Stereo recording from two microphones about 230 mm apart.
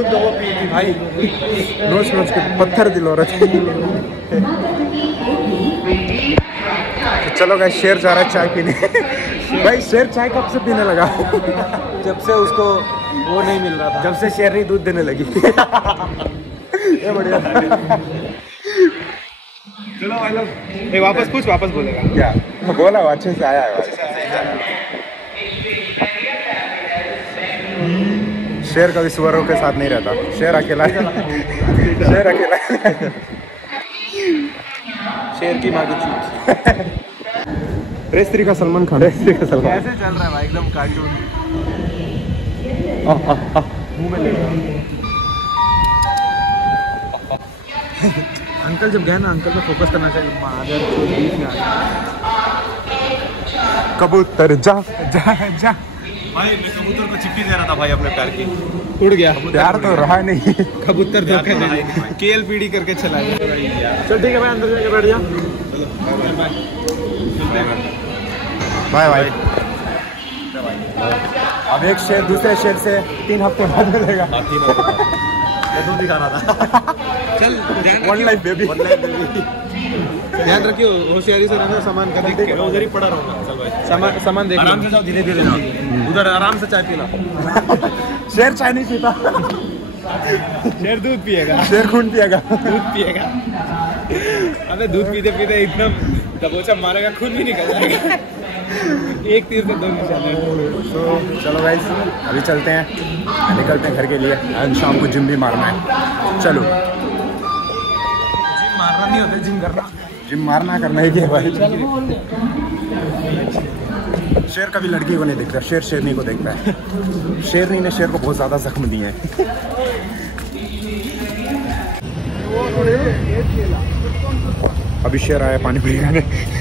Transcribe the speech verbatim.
दवा पी थी भाई, नोच नोच के पत्थर दिला रहे थे। तो चलो गाइस, शेर जा रहा है चाय पीने। भाई शेर चाय कब से पीने लगा? जब से उसको वो नहीं मिल रहा था, जब से शेरनी दूध देने लगी। ये बढ़िया। चलो भाई लोग, एक वापस कुछ वापस बोलेगा क्या? बोला अच्छे से आया है। शेर कभी सुअरों के साथ नहीं रहता, शेर अकेला शेर अकेला शेर की माँ की चीज। रेस्त्री का सलमान खान, रेस्त्री का सलमान कैसे चल रहा है भाई, एकदम कार्टून। मुंह में ले रहा। अंकल जब गए ना, अंकल पे फोकस करना चाहिए। बीच में आ गया। कबूतर जा जा जा भाई, मैं कबूतर को चिट्ठी दे रहा था भाई अपने पैर की, उड़ गया। प्यार तो रहा नहीं, कबूतर तो केल पीढ़ी करके चला गया। चल ठीक है भाई, अंदर जाके बैठ जा। Bye bye. अब एक शेर दूसरे शेर से तीन हफ्ते बाद मिलेगा। दूध दिखा रहा था। चल one life baby, one life baby. ध्यान रखियो, होशियारी से रहना, सामान का देख के उधर ही पड़ा रहूंगा। चल भाई, सामान सामान देख, आराम से जाओ, धीरे धीरे जाओ, उधर आराम से चाय पीना। शेर चाय नहीं पीता, शेर दूध पिएगा, शेर खून पिएगा, दूध पिएगा। अबे दूध पीते पीते एकदम दबोचा मारेगा, खून भी निकल जाएगा। एक तीर से दो निशाने। तो चलो गाइस, अभी चलते हैं, निकलते हैं घर के लिए। आज शाम को जिम भी मारना है। चलो, जिम मारना नहीं होता, जिम करना, जिम मारना करना ही है भाई। शेर कभी लड़की को नहीं देखता, शेर शेरनी को देखता है। शेरनी ने शेर को बहुत ज्यादा जख्म दिए हैं। अभी शेर आया पानी पी खाने।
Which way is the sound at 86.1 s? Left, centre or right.
Centre.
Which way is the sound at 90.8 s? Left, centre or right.
Left.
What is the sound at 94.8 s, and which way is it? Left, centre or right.
Speech, left.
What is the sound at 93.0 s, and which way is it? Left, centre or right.
Speech, left.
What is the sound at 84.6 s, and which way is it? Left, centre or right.
Speech, left.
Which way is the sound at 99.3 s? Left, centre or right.
Left.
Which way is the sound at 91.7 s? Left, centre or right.
Centre.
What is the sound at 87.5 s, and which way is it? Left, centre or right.
Speech, centre.